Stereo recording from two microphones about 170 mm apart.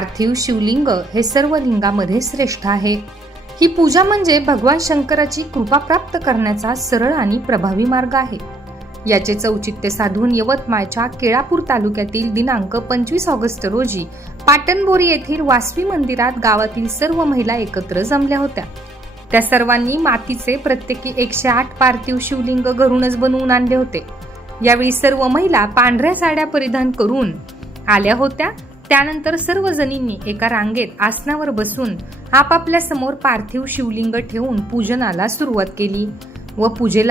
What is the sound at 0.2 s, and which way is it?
A woman's voice, 20° right (ahead or behind).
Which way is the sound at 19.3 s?
10° right (ahead or behind).